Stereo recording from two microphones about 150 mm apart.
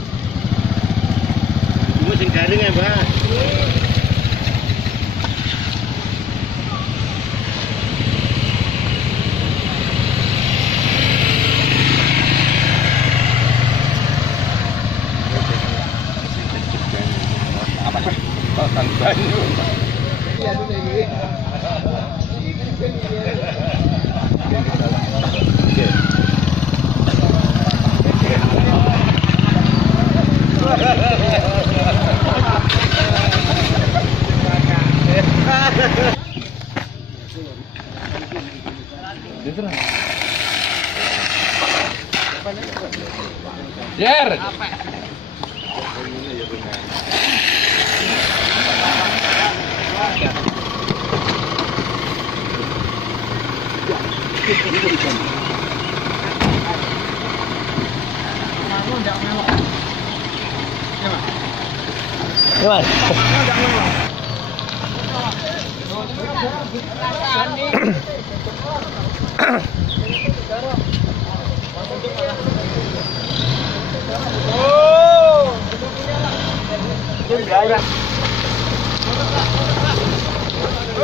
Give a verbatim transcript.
Ini sing garing ya, Mbak. Kan banyu. Iya tuh ini. Oke. Jer. Gimana? Oh, ini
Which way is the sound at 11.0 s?
55° right (ahead or behind).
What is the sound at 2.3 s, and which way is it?
Speech, 90° right.